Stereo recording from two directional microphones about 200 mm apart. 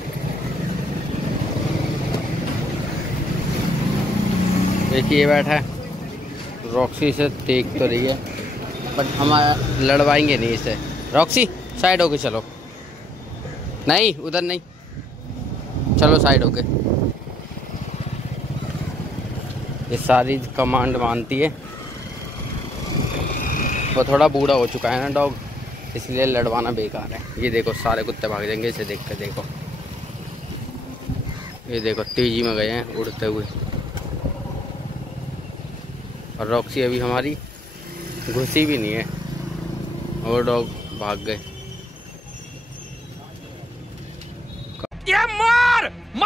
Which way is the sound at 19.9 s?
5° right (ahead or behind).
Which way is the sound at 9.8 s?
Centre (ahead or behind).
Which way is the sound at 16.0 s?
5° right (ahead or behind).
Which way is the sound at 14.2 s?
5° right (ahead or behind).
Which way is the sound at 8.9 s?
25° right (ahead or behind).